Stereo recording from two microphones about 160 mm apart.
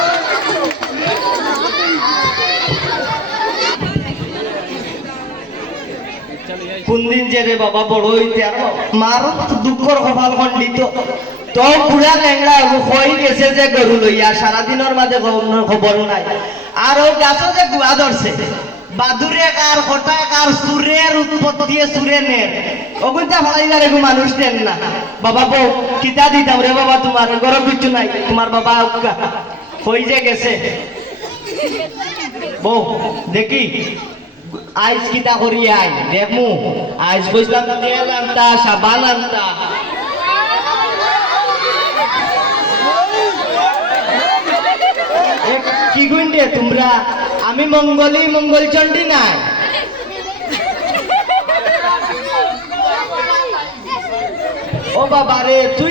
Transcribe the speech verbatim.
কোনদিন যে রে বাবা বড় হইতে আর মার দুঃখর কপাল খণ্ডিত তো বুড়া ল্যাংড়া হয়ে গেছে যে গরু লইয়া সারাদিনের মাঝে খবর নাই আর ও গাছও যে গুয়া ধরছে বাদুরে কার হঠাৎ কার সুরের উৎপত্তি সুরে নে ওগুনটা ফলাইলার এগু মানুষ দেন না বাবা বউ কিতা দিতাম রে বাবা তোমার গরম কিছু নাই তোমার বাবা হয়ে যে গেছে বউ দেখি আইস কিতা করি আই দেখমু আইস বুঝলাম তেল আনতা সাবান আনতা কি গুন্ডে তোমরা আমি মঙ্গলী মঙ্গল চন্ডী নাই ও বাবা রে তুই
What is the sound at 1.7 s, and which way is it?
Children playing, 30° right (ahead or behind).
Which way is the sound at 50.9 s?
45° left (ahead or behind).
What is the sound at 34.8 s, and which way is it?
A man's voice, 25° right (ahead or behind).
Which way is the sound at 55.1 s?
30° right (ahead or behind).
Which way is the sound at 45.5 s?
25° right (ahead or behind).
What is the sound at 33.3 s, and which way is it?
A man's voice, 15° right (ahead or behind).